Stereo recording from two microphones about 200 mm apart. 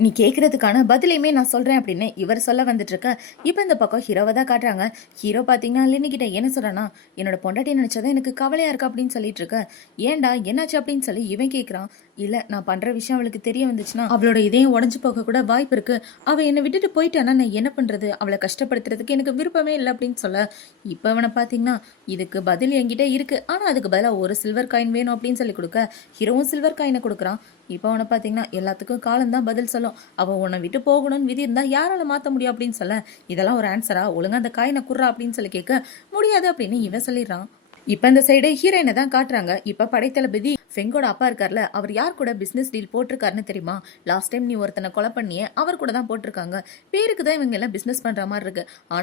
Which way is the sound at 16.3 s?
60° left (ahead or behind).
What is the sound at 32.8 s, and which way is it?
A woman's voice, 60° left (ahead or behind).